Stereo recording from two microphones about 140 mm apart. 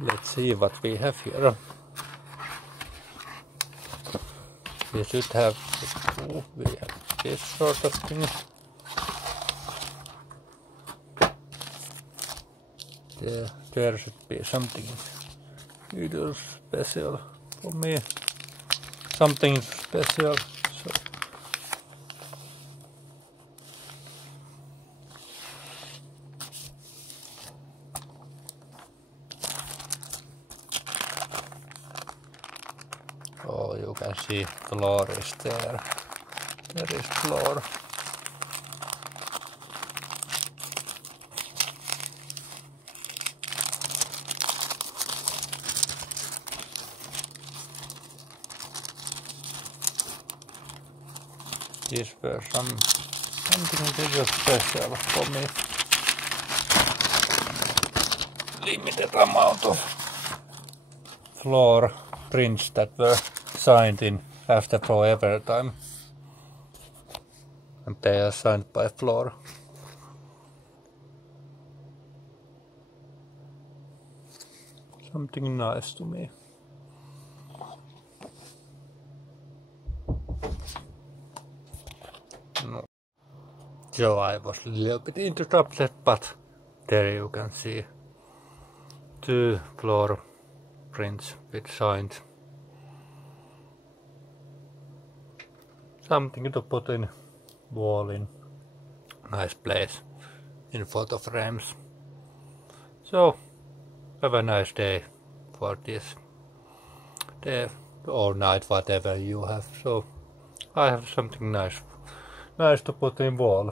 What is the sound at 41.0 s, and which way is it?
Crumpling, 40° right (ahead or behind).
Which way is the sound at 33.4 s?
Centre (ahead or behind).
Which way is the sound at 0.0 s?
15° right (ahead or behind).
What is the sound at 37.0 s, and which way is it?
Speech, 5° right (ahead or behind).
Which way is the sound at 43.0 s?
40° right (ahead or behind).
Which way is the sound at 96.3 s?
25° left (ahead or behind).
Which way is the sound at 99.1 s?
10° right (ahead or behind).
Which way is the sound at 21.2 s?
5° right (ahead or behind).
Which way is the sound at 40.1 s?
40° right (ahead or behind).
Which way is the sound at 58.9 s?
15° right (ahead or behind).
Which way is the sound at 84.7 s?
35° right (ahead or behind).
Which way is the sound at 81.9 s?
5° right (ahead or behind).